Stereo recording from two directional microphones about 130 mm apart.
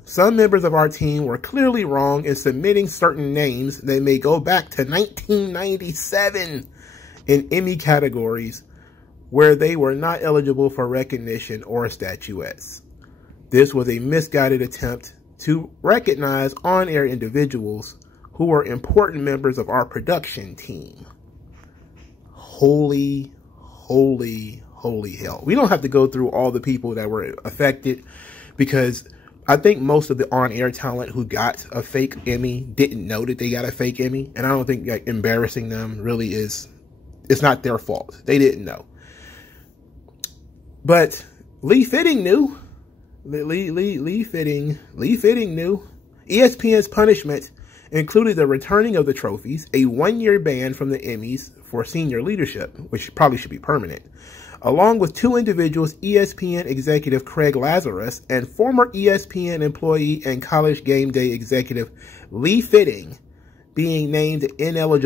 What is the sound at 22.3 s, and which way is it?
Speech, 30° left (ahead or behind).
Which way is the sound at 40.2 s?
20° left (ahead or behind).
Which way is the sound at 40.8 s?
15° left (ahead or behind).